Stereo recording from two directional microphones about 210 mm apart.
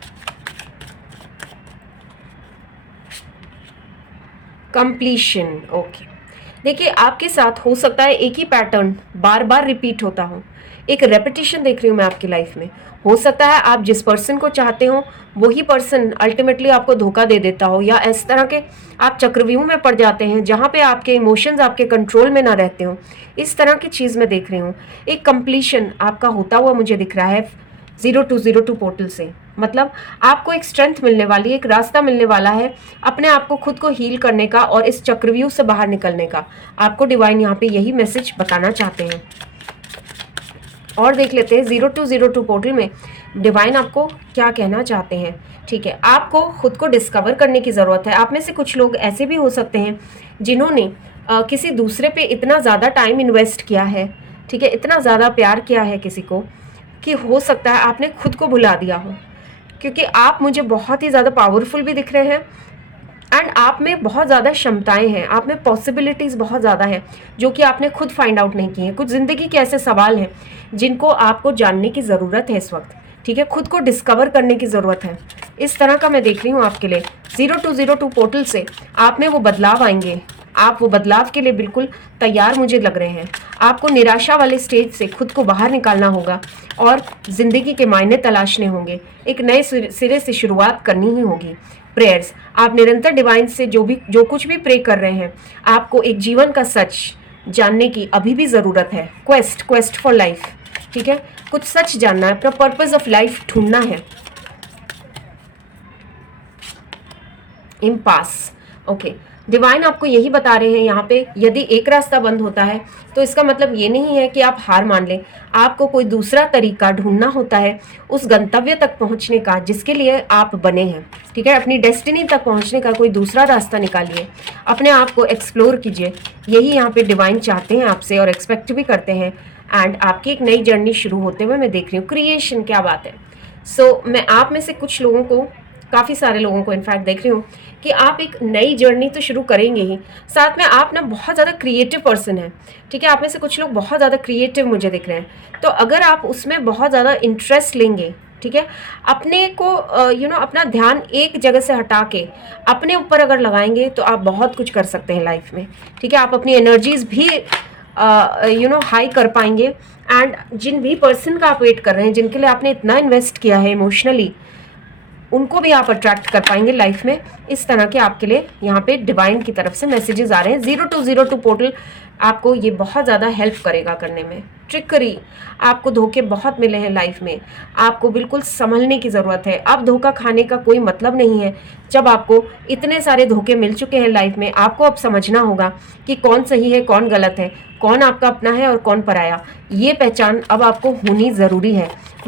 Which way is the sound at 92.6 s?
45° right (ahead or behind).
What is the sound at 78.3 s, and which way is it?
A woman's voice, 50° right (ahead or behind).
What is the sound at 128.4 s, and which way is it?
A woman's voice, 45° right (ahead or behind).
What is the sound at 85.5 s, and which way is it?
A woman's voice, 50° right (ahead or behind).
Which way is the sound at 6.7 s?
45° right (ahead or behind).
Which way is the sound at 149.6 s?
45° right (ahead or behind).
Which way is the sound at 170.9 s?
45° right (ahead or behind).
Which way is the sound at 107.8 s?
50° right (ahead or behind).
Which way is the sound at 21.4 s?
45° right (ahead or behind).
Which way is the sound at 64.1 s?
45° right (ahead or behind).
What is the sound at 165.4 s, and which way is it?
Speech, 45° right (ahead or behind).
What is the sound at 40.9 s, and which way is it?
A woman's voice, 45° right (ahead or behind).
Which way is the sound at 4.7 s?
45° right (ahead or behind).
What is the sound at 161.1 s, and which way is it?
Speech, 55° right (ahead or behind).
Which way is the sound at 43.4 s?
45° right (ahead or behind).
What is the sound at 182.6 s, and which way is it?
A woman's voice, 40° right (ahead or behind).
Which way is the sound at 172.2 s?
50° right (ahead or behind).